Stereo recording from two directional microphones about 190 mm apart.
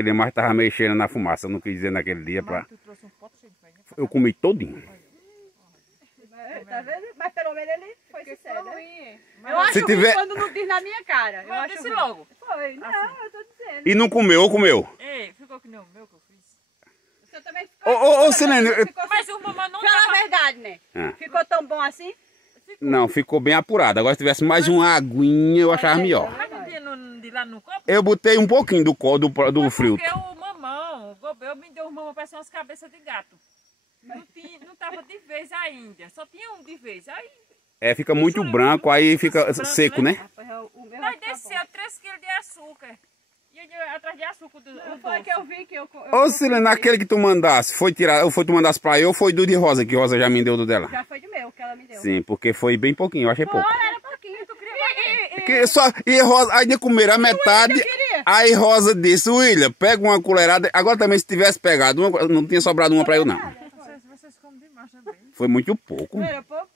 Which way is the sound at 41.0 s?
5° left (ahead or behind).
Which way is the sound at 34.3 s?
10° right (ahead or behind).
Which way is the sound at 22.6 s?
15° left (ahead or behind).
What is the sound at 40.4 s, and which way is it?
Speech, 20° right (ahead or behind).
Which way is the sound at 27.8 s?
20° left (ahead or behind).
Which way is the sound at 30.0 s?
5° right (ahead or behind).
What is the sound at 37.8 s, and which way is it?
Speech, 10° left (ahead or behind).